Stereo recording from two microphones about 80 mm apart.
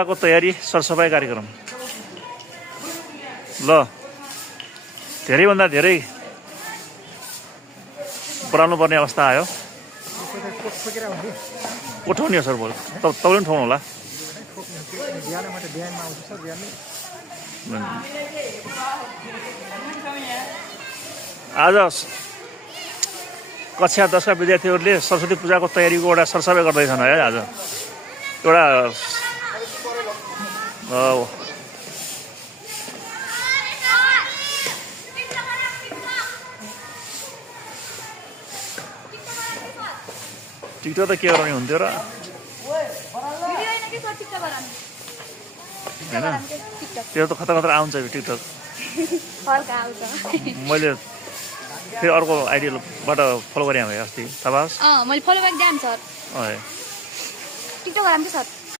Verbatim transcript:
को तयारी सरसफाई कार्यक्रम ल धेरैभन्दा धेरै बढाउनु पर्ने अवस्था आयो। उठाउने हो सर बोल तब तपाईँले पनि ठाउनु होला। आज कक्षा दसका विद्यार्थीहरूले सरस्वती पूजाको तयारीको एउटा सरसफाई गर्दैछन् है। आज एउटा टिकटक त के गराउने हुन्थ्यो र होइन, त्यो त खतरा खतरा आउँछ टिकटक। मैले फेरि अर्को आइडीबाट फलो गरेँ अस्ति थाहा मैले फलो गरेँ सर टिकटक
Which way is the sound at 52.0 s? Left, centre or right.
Right.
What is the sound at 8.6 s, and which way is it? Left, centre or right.
Speech, centre.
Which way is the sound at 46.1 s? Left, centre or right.
Centre.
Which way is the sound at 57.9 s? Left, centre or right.
Right.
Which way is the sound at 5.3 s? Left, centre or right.
Centre.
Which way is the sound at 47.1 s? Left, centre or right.
Right.